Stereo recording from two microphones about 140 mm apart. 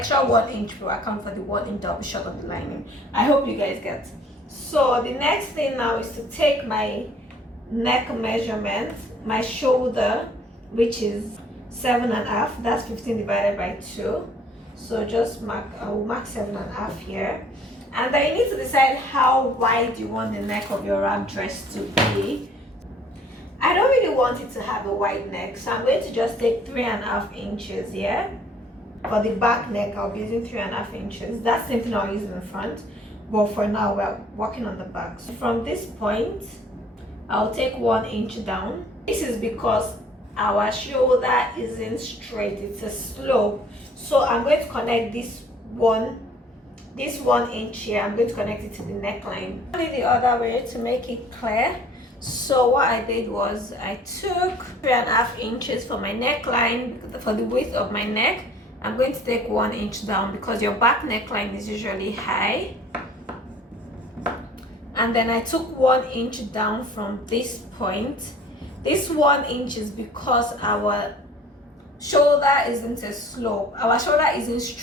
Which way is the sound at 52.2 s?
30° left (ahead or behind).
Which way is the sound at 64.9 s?
30° left (ahead or behind).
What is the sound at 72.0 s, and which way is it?
A woman's voice, 25° left (ahead or behind).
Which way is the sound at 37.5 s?
5° left (ahead or behind).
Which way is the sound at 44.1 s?
10° left (ahead or behind).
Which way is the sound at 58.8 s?
20° left (ahead or behind).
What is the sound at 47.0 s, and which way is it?
A woman's voice, 5° left (ahead or behind).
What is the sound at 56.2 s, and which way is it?
A woman's voice, 30° left (ahead or behind).